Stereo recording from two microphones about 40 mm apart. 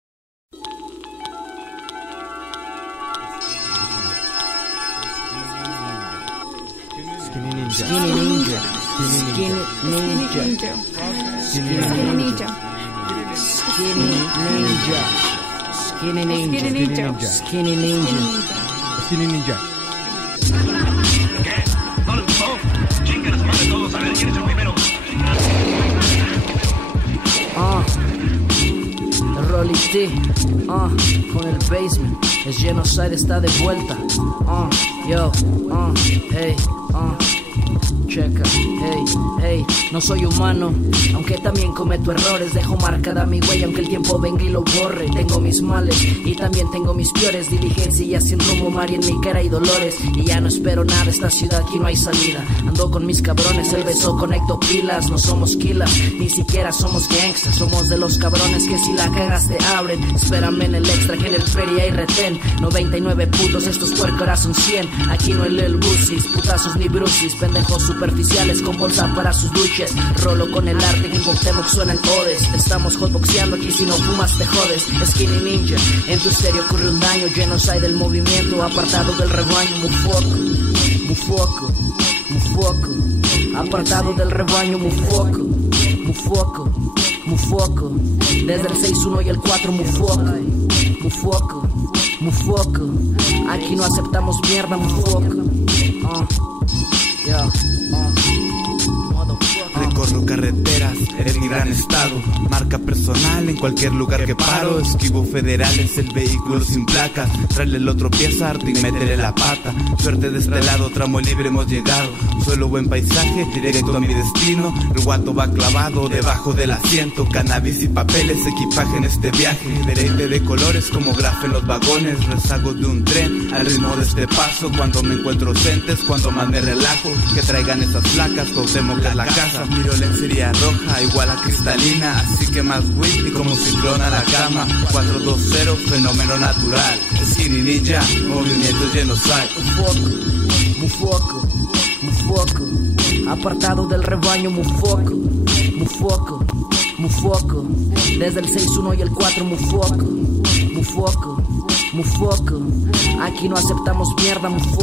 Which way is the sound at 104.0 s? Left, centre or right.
Right.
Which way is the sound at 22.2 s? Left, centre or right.
Right.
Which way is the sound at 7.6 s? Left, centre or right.
Right.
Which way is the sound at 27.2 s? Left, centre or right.
Right.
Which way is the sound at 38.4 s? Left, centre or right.
Right.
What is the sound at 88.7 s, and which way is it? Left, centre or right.
Music, right.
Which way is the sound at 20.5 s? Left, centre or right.
Right.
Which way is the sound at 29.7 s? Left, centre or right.
Right.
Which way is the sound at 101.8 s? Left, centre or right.
Right.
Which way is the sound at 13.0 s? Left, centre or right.
Right.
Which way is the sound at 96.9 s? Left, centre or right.
Right.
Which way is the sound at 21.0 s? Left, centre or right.
Right.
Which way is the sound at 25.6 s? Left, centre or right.
Right.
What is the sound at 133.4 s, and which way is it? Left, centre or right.
Music, right.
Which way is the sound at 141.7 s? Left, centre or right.
Right.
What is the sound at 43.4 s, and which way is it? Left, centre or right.
Music, right.